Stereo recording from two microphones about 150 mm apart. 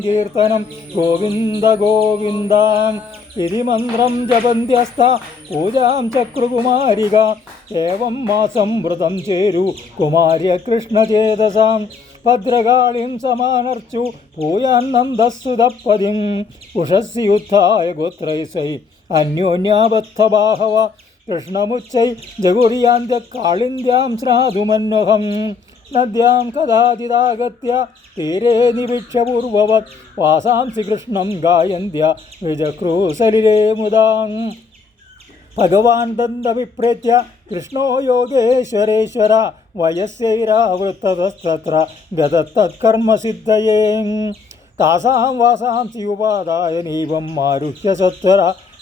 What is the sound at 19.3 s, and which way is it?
Speech, 40° right (ahead or behind).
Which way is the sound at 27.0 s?
25° right (ahead or behind).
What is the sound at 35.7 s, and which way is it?
Speech, 20° right (ahead or behind).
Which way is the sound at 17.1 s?
25° right (ahead or behind).